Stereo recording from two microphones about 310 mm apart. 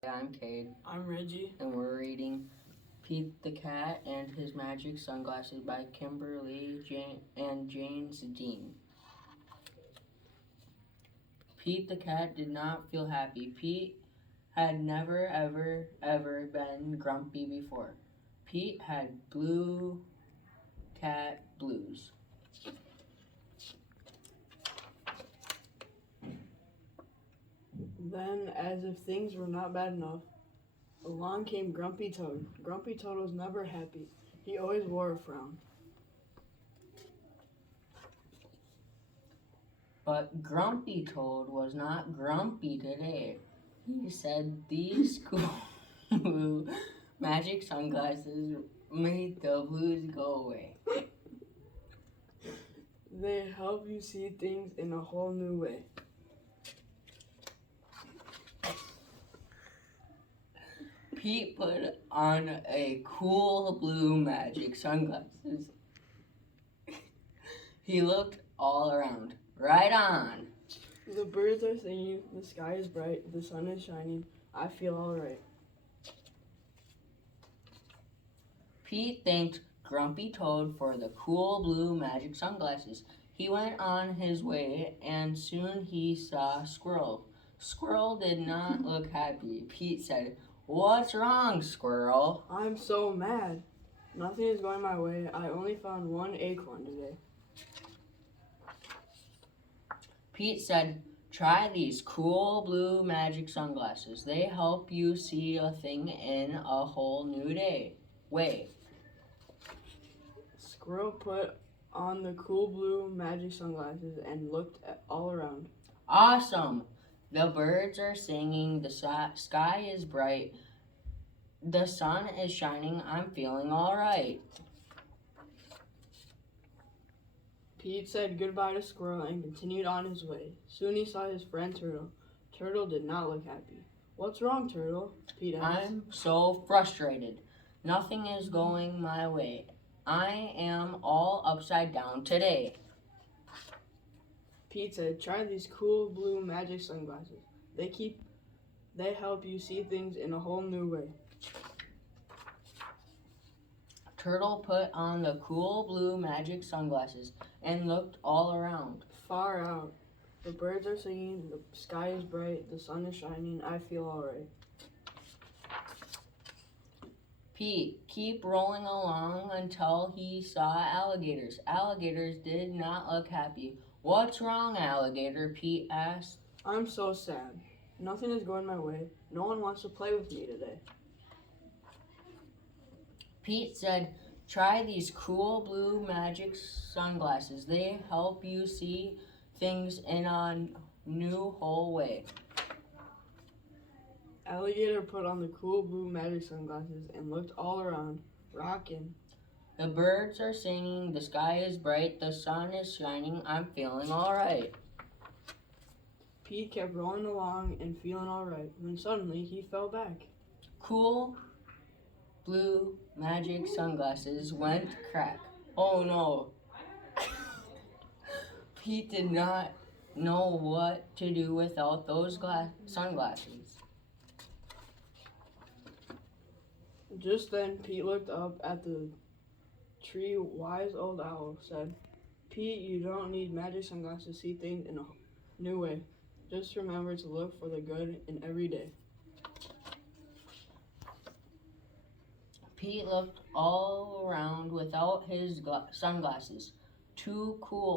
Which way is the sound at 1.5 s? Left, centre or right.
Centre.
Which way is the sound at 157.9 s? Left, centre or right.
Centre.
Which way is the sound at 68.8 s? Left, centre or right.
Centre.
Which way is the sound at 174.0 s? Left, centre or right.
Centre.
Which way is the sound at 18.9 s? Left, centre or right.
Centre.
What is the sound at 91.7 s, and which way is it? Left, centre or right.
Speech, centre.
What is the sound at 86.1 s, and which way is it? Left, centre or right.
Speech, centre.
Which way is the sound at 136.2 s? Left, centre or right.
Centre.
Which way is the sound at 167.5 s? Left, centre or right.
Centre.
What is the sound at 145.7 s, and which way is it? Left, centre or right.
Speech, centre.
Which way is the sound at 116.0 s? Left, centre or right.
Centre.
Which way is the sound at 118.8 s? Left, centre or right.
Centre.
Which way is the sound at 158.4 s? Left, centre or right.
Right.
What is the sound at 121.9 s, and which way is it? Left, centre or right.
Speech, centre.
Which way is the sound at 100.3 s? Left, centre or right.
Centre.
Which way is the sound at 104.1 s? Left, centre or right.
Right.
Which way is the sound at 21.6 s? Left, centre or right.
Centre.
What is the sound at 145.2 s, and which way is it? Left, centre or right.
Speech, centre.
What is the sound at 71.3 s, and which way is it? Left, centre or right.
Speech, centre.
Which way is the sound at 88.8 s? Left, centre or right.
Centre.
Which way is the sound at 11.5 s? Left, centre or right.
Centre.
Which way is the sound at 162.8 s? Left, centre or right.
Centre.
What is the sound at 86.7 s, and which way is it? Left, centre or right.
Speech, centre.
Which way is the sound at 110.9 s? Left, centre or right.
Centre.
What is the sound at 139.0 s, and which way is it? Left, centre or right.
Speech, centre.